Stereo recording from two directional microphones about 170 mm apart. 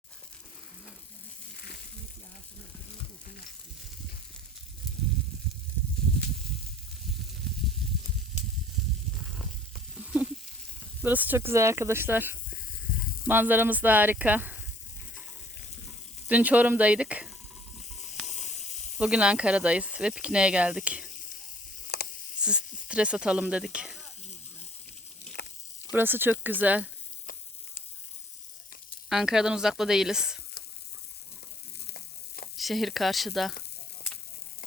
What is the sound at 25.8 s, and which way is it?
Speech, 10° right (ahead or behind).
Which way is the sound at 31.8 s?
60° left (ahead or behind).